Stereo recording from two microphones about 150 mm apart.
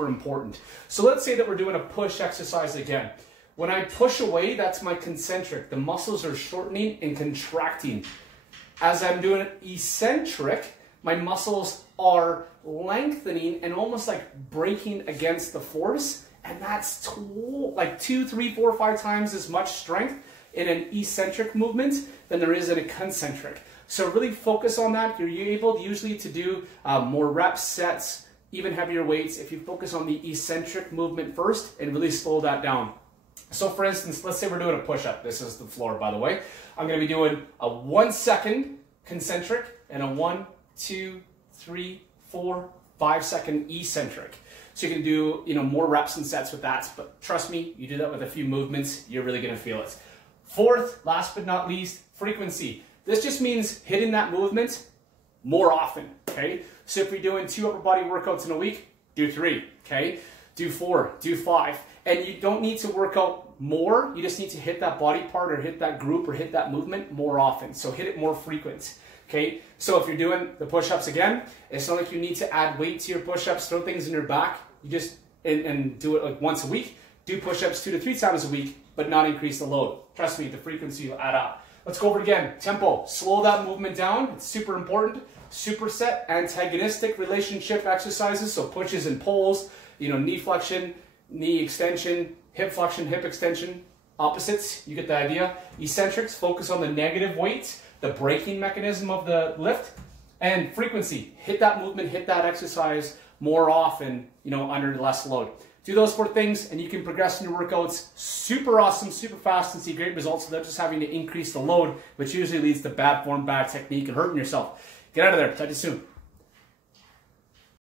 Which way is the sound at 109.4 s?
15° left (ahead or behind).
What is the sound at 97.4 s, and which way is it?
Speech, 15° left (ahead or behind).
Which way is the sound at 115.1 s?
15° left (ahead or behind).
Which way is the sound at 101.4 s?
25° left (ahead or behind).